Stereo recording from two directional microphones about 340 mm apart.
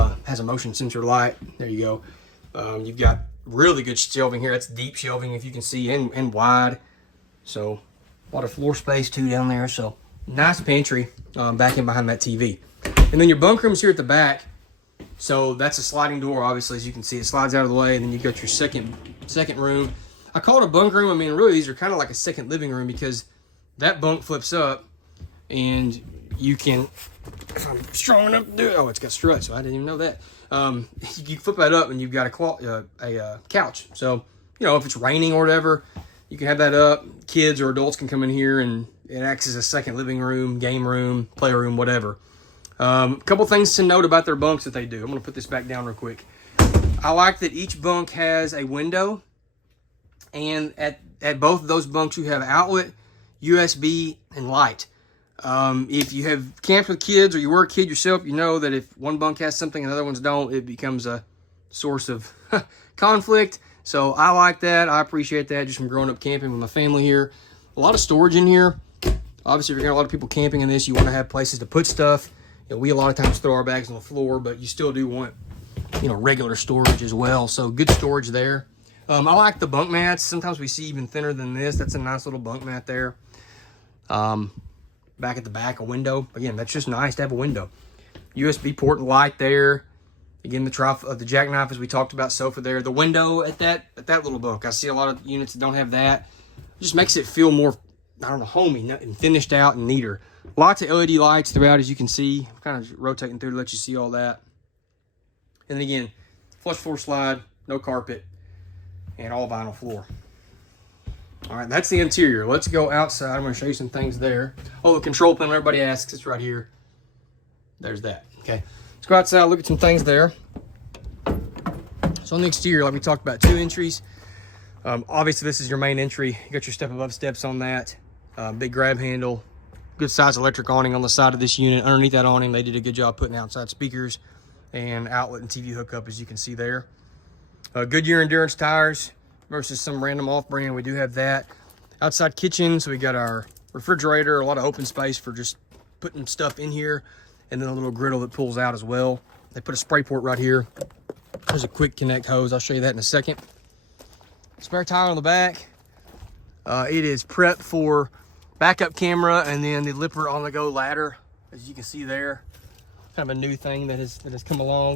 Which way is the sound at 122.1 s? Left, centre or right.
Centre.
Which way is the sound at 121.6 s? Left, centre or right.
Left.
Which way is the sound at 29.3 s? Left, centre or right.
Centre.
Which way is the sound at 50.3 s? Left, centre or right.
Centre.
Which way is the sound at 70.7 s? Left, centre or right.
Centre.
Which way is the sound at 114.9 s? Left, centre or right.
Centre.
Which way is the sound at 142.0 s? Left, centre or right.
Centre.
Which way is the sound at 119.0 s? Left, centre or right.
Centre.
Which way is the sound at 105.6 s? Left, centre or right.
Centre.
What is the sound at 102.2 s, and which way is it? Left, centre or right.
Speech, centre.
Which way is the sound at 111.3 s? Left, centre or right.
Centre.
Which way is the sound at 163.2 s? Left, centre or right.
Centre.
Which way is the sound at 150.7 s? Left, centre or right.
Centre.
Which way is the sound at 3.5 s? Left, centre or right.
Centre.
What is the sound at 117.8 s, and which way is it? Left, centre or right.
Speech, centre.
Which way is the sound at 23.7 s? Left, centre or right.
Centre.